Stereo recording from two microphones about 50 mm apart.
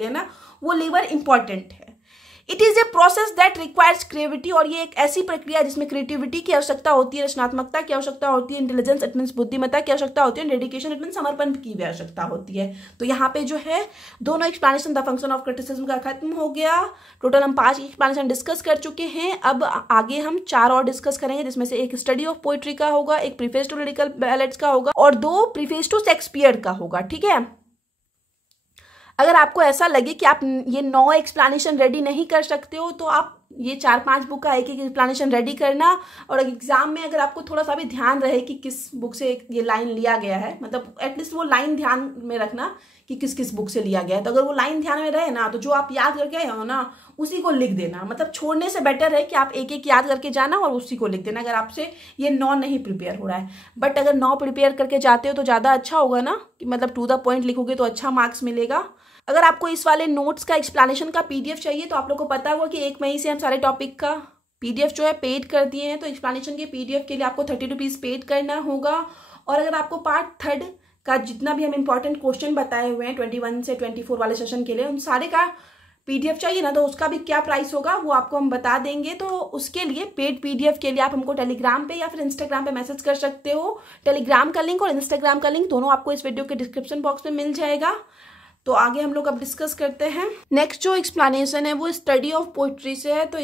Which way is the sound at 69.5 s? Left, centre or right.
Centre.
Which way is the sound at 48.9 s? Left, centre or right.
Centre.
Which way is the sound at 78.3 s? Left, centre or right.
Centre.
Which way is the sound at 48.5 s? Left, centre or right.
Centre.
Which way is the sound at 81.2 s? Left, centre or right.
Right.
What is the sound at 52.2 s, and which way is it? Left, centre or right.
A woman's voice, centre.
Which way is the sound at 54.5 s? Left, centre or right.
Left.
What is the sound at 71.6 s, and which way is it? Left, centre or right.
Speech, right.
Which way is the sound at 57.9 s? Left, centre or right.
Right.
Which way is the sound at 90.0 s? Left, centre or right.
Centre.